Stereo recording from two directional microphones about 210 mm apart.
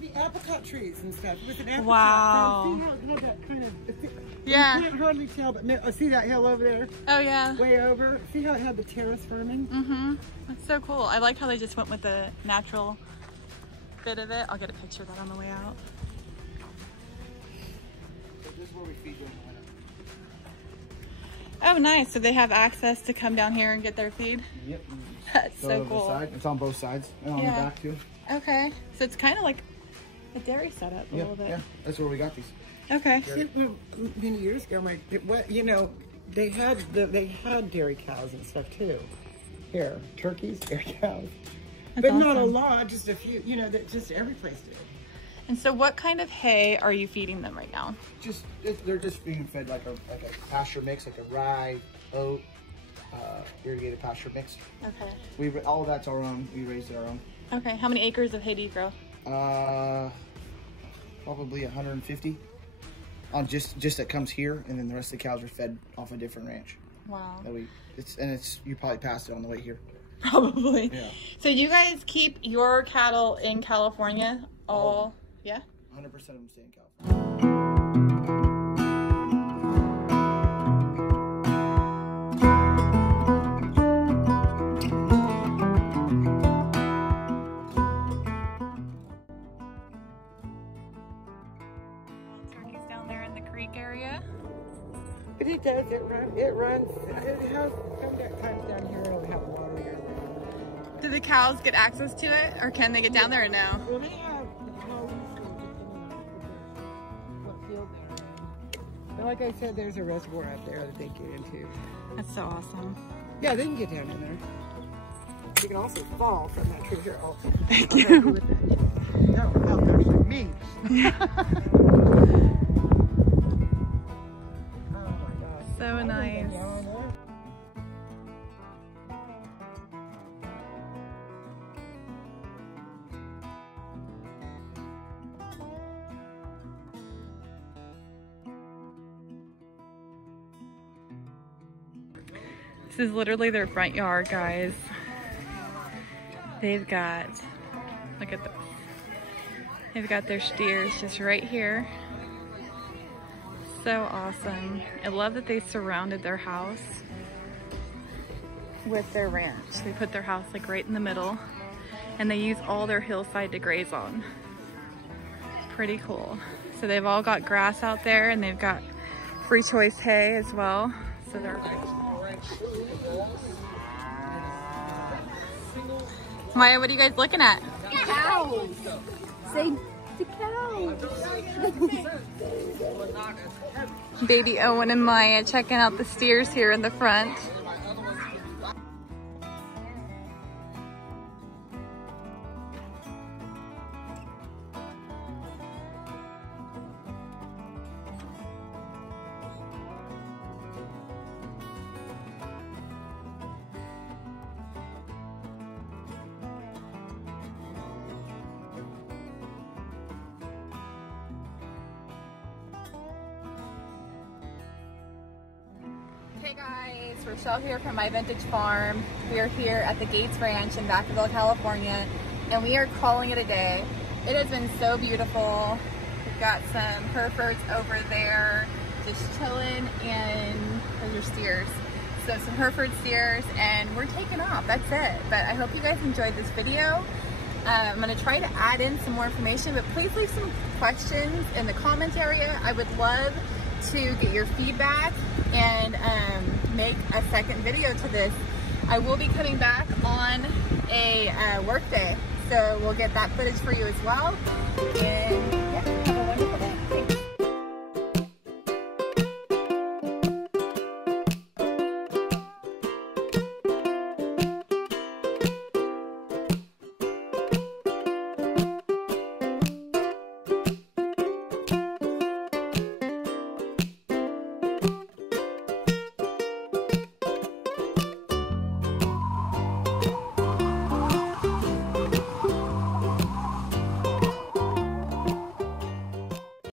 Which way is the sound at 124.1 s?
Centre (ahead or behind).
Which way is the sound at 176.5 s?
15° left (ahead or behind).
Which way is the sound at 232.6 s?
15° right (ahead or behind).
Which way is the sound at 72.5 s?
25° left (ahead or behind).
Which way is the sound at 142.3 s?
Centre (ahead or behind).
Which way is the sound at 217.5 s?
15° right (ahead or behind).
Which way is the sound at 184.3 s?
15° left (ahead or behind).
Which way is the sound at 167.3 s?
5° right (ahead or behind).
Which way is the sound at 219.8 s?
15° right (ahead or behind).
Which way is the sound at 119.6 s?
15° right (ahead or behind).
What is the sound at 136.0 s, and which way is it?
Music, centre (ahead or behind).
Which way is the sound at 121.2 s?
Centre (ahead or behind).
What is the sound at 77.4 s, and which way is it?
Music, centre (ahead or behind).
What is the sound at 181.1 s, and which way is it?
Speech, 15° left (ahead or behind).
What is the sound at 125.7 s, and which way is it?
Music, 10° right (ahead or behind).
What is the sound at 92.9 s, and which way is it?
Music, 10° left (ahead or behind).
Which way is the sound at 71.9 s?
70° left (ahead or behind).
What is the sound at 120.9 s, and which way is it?
Music, 10° left (ahead or behind).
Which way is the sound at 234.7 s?
15° right (ahead or behind).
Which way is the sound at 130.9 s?
Centre (ahead or behind).